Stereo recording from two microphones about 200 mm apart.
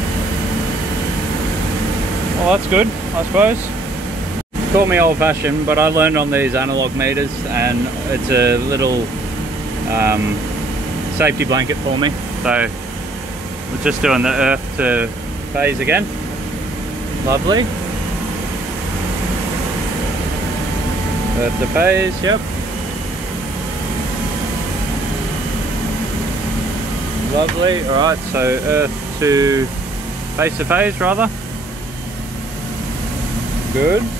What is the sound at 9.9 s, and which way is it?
Speech, 15° right (ahead or behind).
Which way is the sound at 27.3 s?
20° right (ahead or behind).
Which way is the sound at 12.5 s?
5° right (ahead or behind).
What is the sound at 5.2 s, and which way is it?
Speech, 10° right (ahead or behind).